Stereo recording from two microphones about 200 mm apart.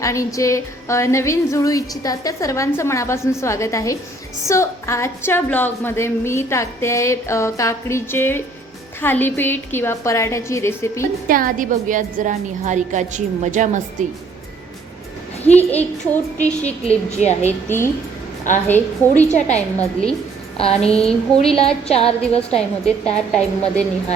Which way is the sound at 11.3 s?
45° right (ahead or behind).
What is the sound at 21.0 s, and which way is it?
A woman's voice, 5° left (ahead or behind).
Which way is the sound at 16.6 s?
35° left (ahead or behind).